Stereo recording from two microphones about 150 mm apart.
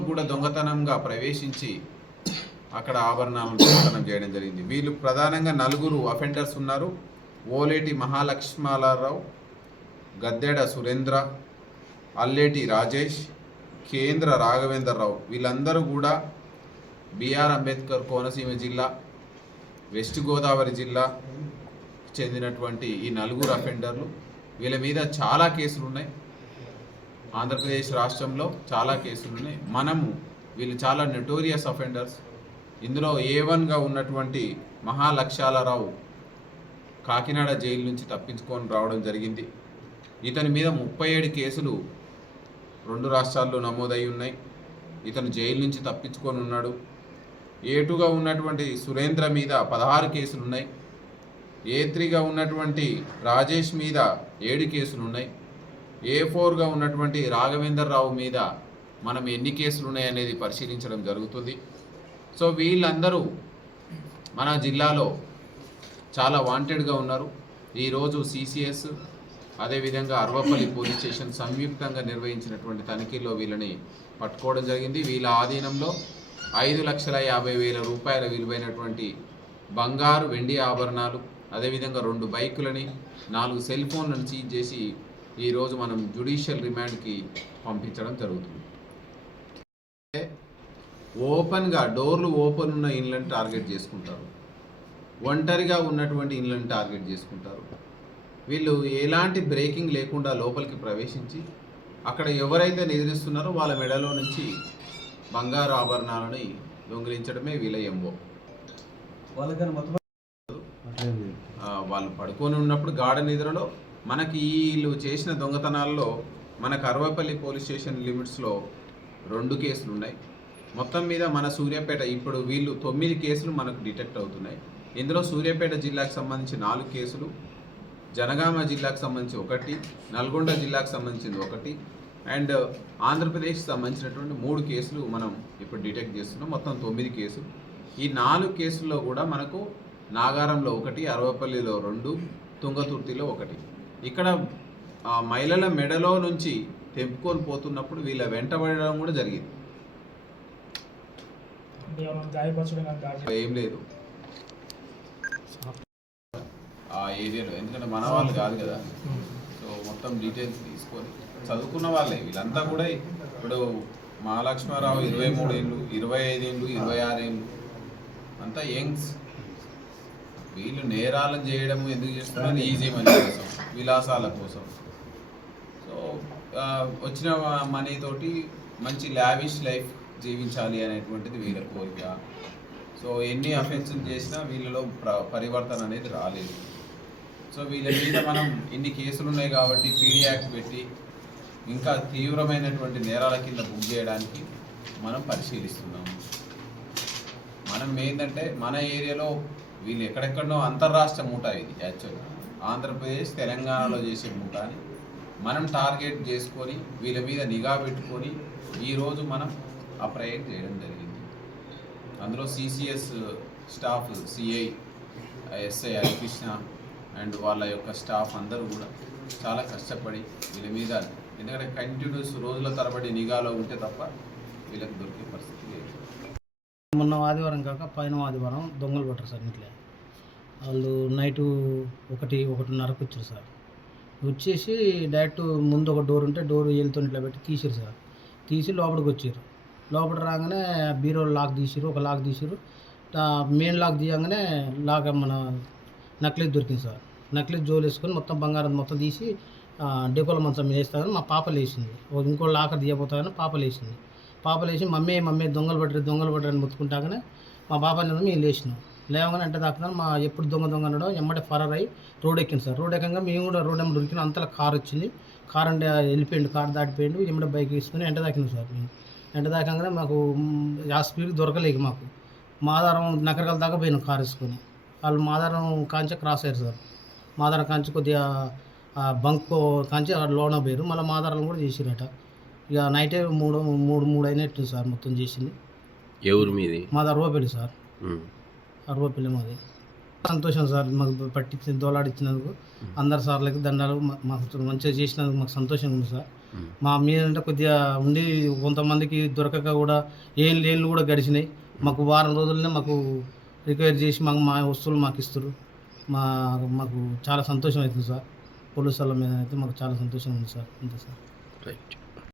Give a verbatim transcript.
కూడా దొంగతనంగా ప్రవేశించి అక్కడ ఆభరణాలను దొంగతనం చేయడం జరిగింది. వీళ్ళు ప్రధానంగా నలుగురు అఫెండర్స్ ఉన్నారు. ఓలేటి మహాలక్ష్మారావు, గద్దెడ సురేంద్ర, అల్లేటి రాజేష్, కేంద్ర రాఘవేంద్రరావు. వీళ్ళందరూ కూడా బిఆర్ అంబేద్కర్ కోనసీమ జిల్లా, వెస్ట్ గోదావరి జిల్లా చెందినటువంటి ఈ నలుగురు అఫెండర్లు. వీళ్ళ మీద చాలా కేసులు ఉన్నాయి. ఆంధ్రప్రదేశ్ రాష్ట్రంలో చాలా కేసులు ఉన్నాయి. మనము వీళ్ళు చాలా నోటోరియస్ అఫెండర్స్. ఇందులో ఏ వన్గా ఉన్నటువంటి మహాలక్ష్మారావు కాకినాడ జైలు నుంచి తప్పించుకొని రావడం జరిగింది. ఇతని మీద ముప్పై ఏడు కేసులు రెండు రాష్ట్రాల్లో నమోదై ఉన్నాయి. ఇతను జైలు నుంచి తప్పించుకొని ఉన్నాడు. ఏటుగా ఉన్నటువంటి సురేంద్ర మీద పదహారు కేసులు ఉన్నాయి. ఏ త్రీగా ఉన్నటువంటి రాజేష్ మీద ఏడు కేసులు ఉన్నాయి. ఏ ఫోర్గా ఉన్నటువంటి రాఘవేంద్రరావు మీద మనం ఎన్ని కేసులు ఉన్నాయనేది పరిశీలించడం జరుగుతుంది. సో వీళ్ళందరూ మన జిల్లాలో చాలా వాంటెడ్గా ఉన్నారు. ఈరోజు సిసిఎస్ అదేవిధంగా అర్వపల్లి పోలీస్ స్టేషన్ సంయుక్తంగా నిర్వహించినటువంటి తనిఖీల్లో వీళ్ళని పట్టుకోవడం జరిగింది. వీళ్ళ ఆధీనంలో ఐదు లక్షల యాభై వేల రూపాయల విలువైనటువంటి బంగారు వెండి ఆభరణాలు, అదేవిధంగా రెండు బైకులని, నాలుగు సెల్ ఫోన్లను సీజ్ చేసి ఈరోజు మనం జ్యుడిషియల్ రిమాండ్కి పంపించడం జరుగుతుంది. ఓపెన్గా డోర్లు ఓపెన్ ఉన్న ఇళ్ళని టార్గెట్ చేసుకుంటారు, ఒంటరిగా ఉన్నటువంటి ఇళ్ళని టార్గెట్ చేసుకుంటారు. వీళ్ళు ఎలాంటి బ్రేకింగ్ లేకుండా లోపలికి ప్రవేశించి అక్కడ ఎవరైతే నిద్రిస్తున్నారో వాళ్ళ మెడలో నుంచి బంగారు ఆభరణాలని దొంగిలించడమే వీళ్ళ ఎంబో. వాళ్ళు పడుకొని ఉన్నప్పుడు గాఢ నిద్రలో మనకి వీళ్ళు చేసిన దొంగతనాల్లో మనకు అర్వపల్లి పోలీస్ స్టేషన్ లిమిట్స్లో రెండు కేసులు ఉన్నాయి. మొత్తం మీద మన సూర్యాపేట ఇప్పుడు వీళ్ళు తొమ్మిది కేసులు మనకు డిటెక్ట్ అవుతున్నాయి. ఇందులో సూర్యాపేట జిల్లాకు సంబంధించి నాలుగు కేసులు, జనగామ జిల్లాకు సంబంధించి ఒకటి, నల్గొండ జిల్లాకు సంబంధించింది ఒకటి, అండ్ ఆంధ్రప్రదేశ్కి సంబంధించినటువంటి మూడు కేసులు మనం ఇప్పుడు డిటెక్ట్ చేస్తున్నాం. మొత్తం తొమ్మిది కేసులు. ఈ నాలుగు కేసుల్లో కూడా మనకు నాగారంలో ఒకటి, అరవపల్లిలో రెండు, తుంగతుర్తిలో ఒకటి. ఇక్కడ మహిళల మెడలో నుంచి తెంపుకొని పోతున్నప్పుడు వీళ్ళ వెంటబడడం కూడా జరిగింది. ఏం లేదు ఆ ఏరియాలో, ఎందుకంటే మన వాళ్ళు కాదు కదా. సో మొత్తం డీటెయిల్స్ తీసుకొని చదువుకున్న వాళ్ళే వీళ్ళంతా కూడా. ఇప్పుడు మహాలక్ష్మారావు ఇరవై మూడు ఏళ్ళు, ఇరవై ఐదు ఏళ్ళు, ఇరవై ఆరు ఏళ్ళు, అంతా యంగ్స్. వీళ్ళు నేరాలను చేయడం ఎందుకు చేస్తున్నారు? ఈజీ మనీ కోసం, విలాసాల కోసం. సో వచ్చిన మనీ తోటి మంచి లావిష్ లైఫ్ జీవించాలి అనేటువంటిది వీళ్ళ కోరిక. సో ఎన్ని అఫెన్సులు చేసినా వీళ్ళలో ప్ర పరివర్తన అనేది రాలేదు. సో వీళ్ళ మీద మనం ఇన్ని కేసులు ఉన్నాయి కాబట్టి పీడీ యాక్ట్ పెట్టి ఇంకా తీవ్రమైనటువంటి నేరాల కింద బుక్ చేయడానికి మనం పరిశీలిస్తున్నాం. మనం ఏంటంటే మన ఏరియాలో వీళ్ళు ఎక్కడెక్కడో అంతర్రాష్ట్ర మూట ఇది యాక్చువల్గా ఆంధ్రప్రదేశ్ తెలంగాణలో చేసే మూటాని మనం టార్గెట్ చేసుకొని వీళ్ళ మీద నిఘా పెట్టుకొని ఈరోజు మనం అప్రయర్ చేయడం జరిగింది. అందులో CCS staff CI SI Harikrishna and వాళ్ళ యొక్క స్టాఫ్ అందరూ కూడా చాలా కష్టపడి వీళ్ళ మీద, ఎందుకంటే కంటిన్యూస్ రోజుల తరబడి నిఘాలో ఉంటే తప్ప వీళ్ళకి దొరికే పరిస్థితి లేదు. మొన్న ఆదివారం కాక పైన ఆదివారం దొంగలు పట్టారు సార్. ఇంట్లో వాళ్ళు నైటు ఒకటి ఒకటిన్నరకు వచ్చారు సార్. వచ్చేసి డైరెక్ట్ ముందు ఒక డోర్ ఉంటే డోర్ ఏళ్ళతో ఇట్లా పెట్టి తీసారు సార్. తీసి లోపలికి వచ్చారు. లోపల రాగానే బీరో లాక్ తీసారు, ఒక లాక్ తీసారు. మెయిన్ లాక్ తీయగానే లాక్ మన నక్లెస్ దొరికింది సార్. నక్లెస్ జోలు వేసుకొని మొత్తం బంగారం మొత్తం తీసి డెకోల మంచం మీద వేస్తారని మా పాప లేచింది. ఇంకో లాకర్ తీయబోతారని పాప లేచింది. పాప లేచి మమ్మీ మమ్మీ దొంగలు పట్టరు దొంగలు పట్టరని మొత్తుకుంటాగానే మా పాప అనేది మేము లేచినాం. లేవగానే అంటే దాకా మా ఎప్పుడు దొంగ దొంగ అనడం ఎమ్మటే ఫరర్ అయ్యి రోడ్ ఎక్కింది సార్. రోడ్ ఎక్కగా మేము కూడా రోడ్ ఎమ్మ దొరికిన అంతలో కార్ వచ్చింది. కార్ అంటే వెళ్ళిపోయిండు, కార్ దాటిపోయిండు. ఎమ్మటే బైక్ వేసుకుని ఎంట దాకినాం సార్. మేము ఎంట దాకంగానే మాకు ఆ స్పీడ్కి దొరకలేక మాకు మాదారం నకరకాల దాకా పోయినాం కార్ వేసుకొని. వాళ్ళు మాదారం కాంచి క్రాస్ అయ్యారు సార్. మాదారం కాంచి కొద్దిగా బంక్ కాంచి లోన పోయారు. మళ్ళీ మాదారాలను కూడా చేసిరట. ఇక నైటే మూడు మూడు మూడు అయినట్టు సార్ మొత్తం చేసింది. ఎవరు మీది? మాది అరవపల్లి సార్. అరవపల్లి మాది. సంతోషం సార్ మాకు పట్టించి దోలాడిచ్చినందుకు అందరి సార్లకి దండాలు. మాకు మంచిగా చేసినందుకు మాకు సంతోషంగా ఉంది సార్. మా మీదంటే కొద్దిగా ఉండి కొంతమందికి దొరకక కూడా ఏం లేళ్ళు కూడా గడిచినాయి. మాకు వారం రోజులనే మాకు రికవరీ చేసి మాకు మా వస్తువులు మాకు ఇస్తారు. మా మాకు చాలా సంతోషం అవుతుంది సార్. పోలీసు వాళ్ళ మీద అయితే మాకు చాలా సంతోషం ఉంది సార్. అంతే సార్. రైట్.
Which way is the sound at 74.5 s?
10° left (ahead or behind).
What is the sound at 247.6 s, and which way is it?
Speech, 10° left (ahead or behind).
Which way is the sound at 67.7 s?
5° left (ahead or behind).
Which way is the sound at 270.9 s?
40° left (ahead or behind).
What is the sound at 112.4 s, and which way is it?
Speech, 5° left (ahead or behind).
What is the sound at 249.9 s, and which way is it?
Speech, 45° left (ahead or behind).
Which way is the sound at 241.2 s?
10° left (ahead or behind).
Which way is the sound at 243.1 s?
40° left (ahead or behind).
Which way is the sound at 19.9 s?
5° left (ahead or behind).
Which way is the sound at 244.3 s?
45° left (ahead or behind).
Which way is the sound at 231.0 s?
40° left (ahead or behind).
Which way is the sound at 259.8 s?
15° left (ahead or behind).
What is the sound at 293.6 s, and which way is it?
A man's voice, centre (ahead or behind).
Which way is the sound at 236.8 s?
10° left (ahead or behind).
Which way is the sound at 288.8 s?
5° left (ahead or behind).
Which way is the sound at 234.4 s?
10° left (ahead or behind).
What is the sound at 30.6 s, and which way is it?
A man's voice, 5° left (ahead or behind).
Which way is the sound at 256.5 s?
10° left (ahead or behind).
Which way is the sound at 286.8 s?
10° left (ahead or behind).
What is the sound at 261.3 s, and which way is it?
Speech, 45° left (ahead or behind).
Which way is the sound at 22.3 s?
5° left (ahead or behind).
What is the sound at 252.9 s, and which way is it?
Speech, 10° left (ahead or behind).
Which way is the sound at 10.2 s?
5° left (ahead or behind).